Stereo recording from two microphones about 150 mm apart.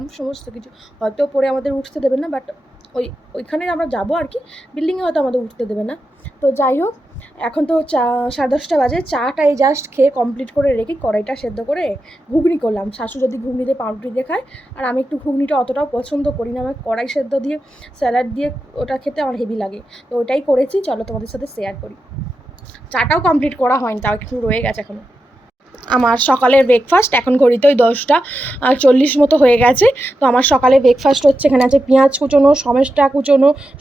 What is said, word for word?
সমস্ত কিছু হয়তো পরে আমাদের উঠতে দেবে না, বাট ওই ওইখানে আমরা যাবো আর কি, বিল্ডিংয়ে হয়তো আমাদের উঠতে দেবে না। তো যাই হোক, এখন তো চা সাড়ে দশটা বাজে, চাটা এই জাস্ট খেয়ে কমপ্লিট করে রেখে কড়াইটা সেদ্ধ করে ঘুগনি করলাম। শাশু যদি ঘুগনিতে পাউরুটি দিয়ে খায়, আর আমি একটু ঘুগনিটা অতটাও পছন্দ করি না, আমার কড়াই সেদ্ধ দিয়ে স্যালাড দিয়ে ওটা খেতে আমার হেভি লাগে, তো ওটাই করেছি। চলো তোমাদের সাথে শেয়ার করি। চাটাও কমপ্লিট করা হয়নি, তাও একটু রয়ে গেছে এখনও। আমার সকালের ব্রেকফাস্ট এখন ঘড়িতে ওই দশটা চল্লিশ মতো হয়ে গেছে। তো আমার সকালে ব্রেকফাস্ট হচ্ছে, এখানে আছে পেঁয়াজ কুচোনো, সমেস্টা কুচোনো,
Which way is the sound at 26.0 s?
5° left (ahead or behind).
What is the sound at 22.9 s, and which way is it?
Speech, 10° left (ahead or behind).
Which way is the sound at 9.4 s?
20° right (ahead or behind).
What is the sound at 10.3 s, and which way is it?
A woman's voice, 10° left (ahead or behind).